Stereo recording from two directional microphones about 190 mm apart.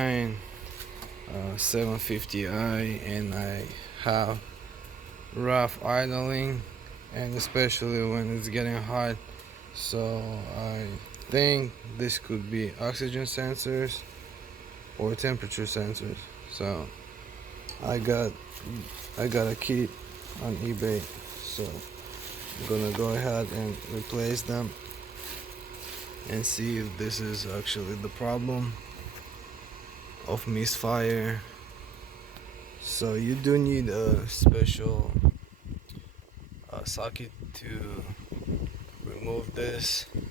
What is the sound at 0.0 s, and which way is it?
Speech, 5° right (ahead or behind).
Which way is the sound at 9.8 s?
20° right (ahead or behind).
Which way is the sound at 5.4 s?
5° right (ahead or behind).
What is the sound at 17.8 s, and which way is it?
Speech, 15° right (ahead or behind).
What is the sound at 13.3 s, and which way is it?
Speech, 15° right (ahead or behind).